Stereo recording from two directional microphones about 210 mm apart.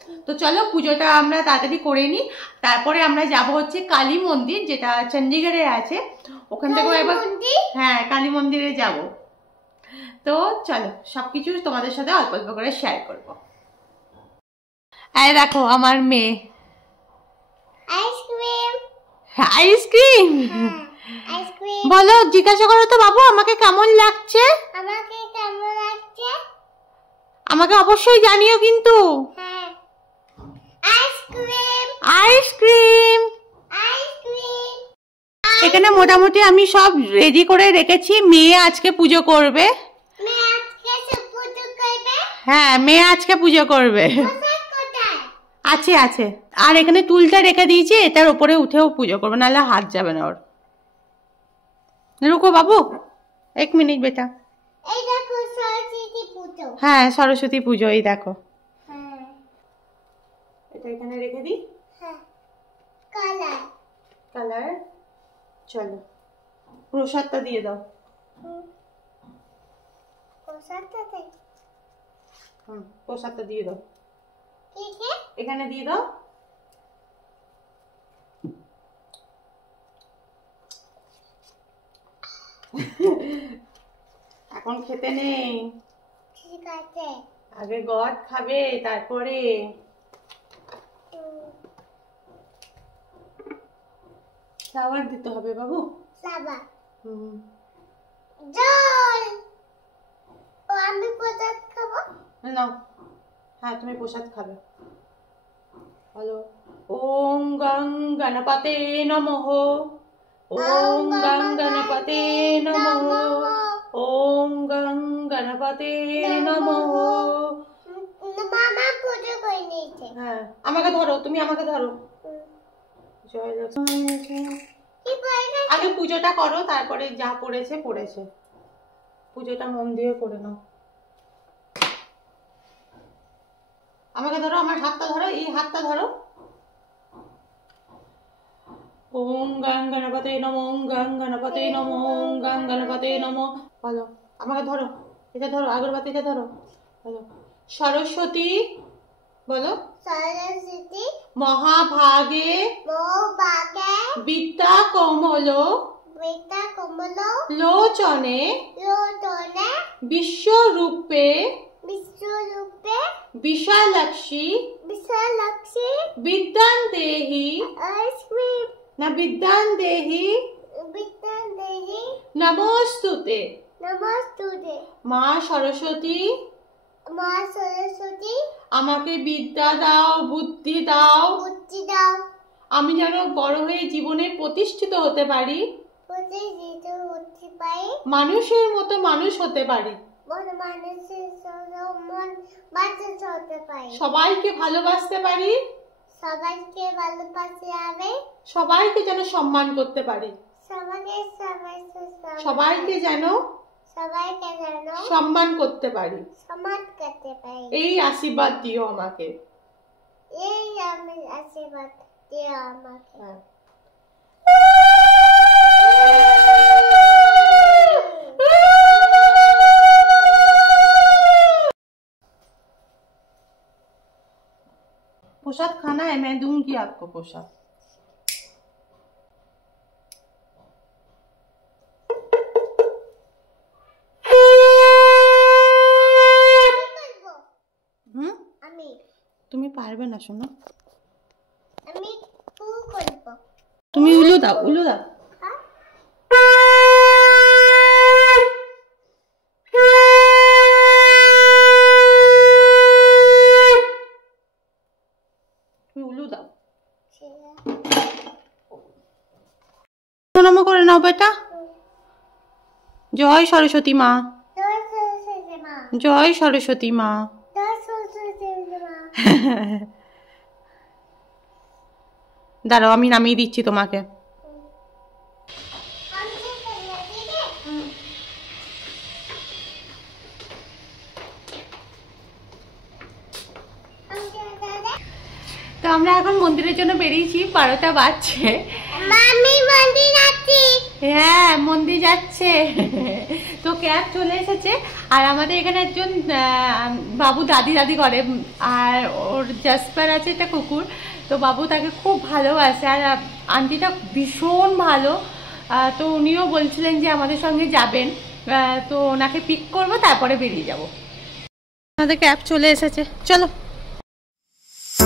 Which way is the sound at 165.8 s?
20° right (ahead or behind).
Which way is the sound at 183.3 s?
20° right (ahead or behind).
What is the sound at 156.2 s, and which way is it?
A child's voice, 15° right (ahead or behind).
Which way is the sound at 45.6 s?
10° right (ahead or behind).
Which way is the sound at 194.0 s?
20° right (ahead or behind).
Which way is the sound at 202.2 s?
20° right (ahead or behind).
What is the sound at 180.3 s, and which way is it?
A child's voice, 20° right (ahead or behind).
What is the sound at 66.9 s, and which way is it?
Speech, 20° right (ahead or behind).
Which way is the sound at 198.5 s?
20° right (ahead or behind).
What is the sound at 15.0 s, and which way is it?
A child's voice, centre (ahead or behind).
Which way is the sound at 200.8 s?
15° right (ahead or behind).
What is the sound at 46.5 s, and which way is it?
A woman's voice, 5° left (ahead or behind).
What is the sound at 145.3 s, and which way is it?
Music, 20° right (ahead or behind).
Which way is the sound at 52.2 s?
5° left (ahead or behind).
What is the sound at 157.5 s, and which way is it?
A child's voice, 20° right (ahead or behind).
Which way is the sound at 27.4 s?
5° left (ahead or behind).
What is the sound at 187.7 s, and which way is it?
A woman's voice, 20° right (ahead or behind).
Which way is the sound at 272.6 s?
Centre (ahead or behind).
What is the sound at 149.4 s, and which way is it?
A child's voice, 15° right (ahead or behind).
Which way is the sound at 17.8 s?
Centre (ahead or behind).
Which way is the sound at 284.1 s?
10° left (ahead or behind).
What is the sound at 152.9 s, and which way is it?
A child's voice, 15° right (ahead or behind).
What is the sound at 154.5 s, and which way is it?
Music, 20° right (ahead or behind).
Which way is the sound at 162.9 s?
20° right (ahead or behind).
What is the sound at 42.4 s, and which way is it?
A woman's voice, 5° left (ahead or behind).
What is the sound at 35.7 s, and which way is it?
A woman's voice, 5° right (ahead or behind).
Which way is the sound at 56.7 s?
Centre (ahead or behind).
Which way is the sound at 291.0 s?
10° right (ahead or behind).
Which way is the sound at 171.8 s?
20° right (ahead or behind).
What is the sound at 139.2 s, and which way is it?
Music, 25° right (ahead or behind).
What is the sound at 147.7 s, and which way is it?
Music, 20° right (ahead or behind).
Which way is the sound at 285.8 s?
5° right (ahead or behind).